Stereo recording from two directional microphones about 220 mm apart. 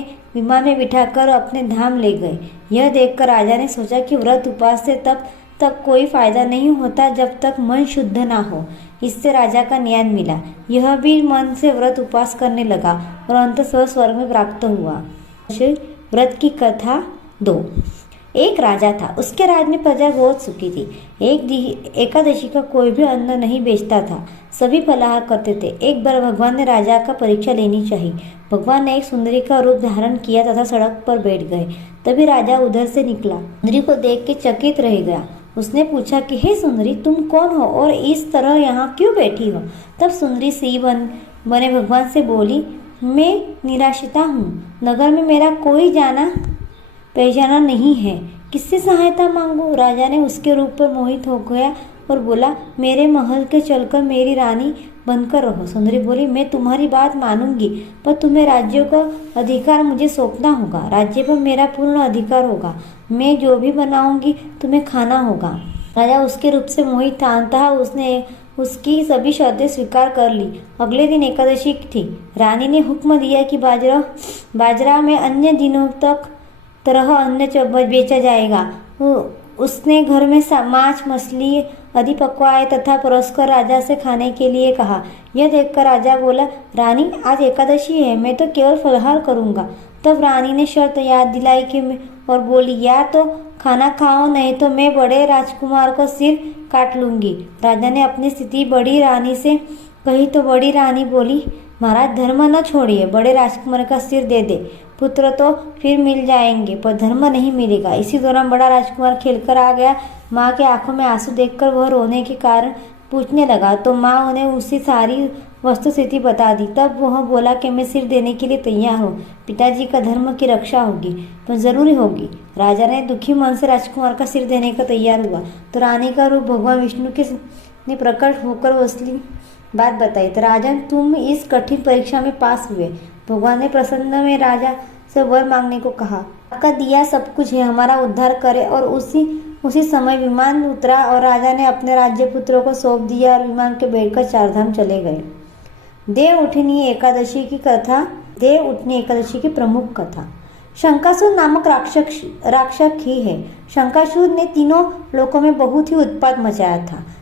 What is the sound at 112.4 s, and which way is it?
A woman's voice, 35° left (ahead or behind).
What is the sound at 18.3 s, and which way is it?
A woman's voice, 35° left (ahead or behind).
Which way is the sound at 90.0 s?
35° left (ahead or behind).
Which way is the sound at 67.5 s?
35° left (ahead or behind).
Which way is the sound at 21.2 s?
35° left (ahead or behind).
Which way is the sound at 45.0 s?
35° left (ahead or behind).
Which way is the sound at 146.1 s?
35° left (ahead or behind).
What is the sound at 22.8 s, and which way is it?
A woman's voice, 35° left (ahead or behind).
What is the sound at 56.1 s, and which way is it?
A woman's voice, 40° left (ahead or behind).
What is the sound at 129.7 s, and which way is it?
A woman's voice, 35° left (ahead or behind).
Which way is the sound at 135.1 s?
35° left (ahead or behind).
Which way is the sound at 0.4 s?
40° left (ahead or behind).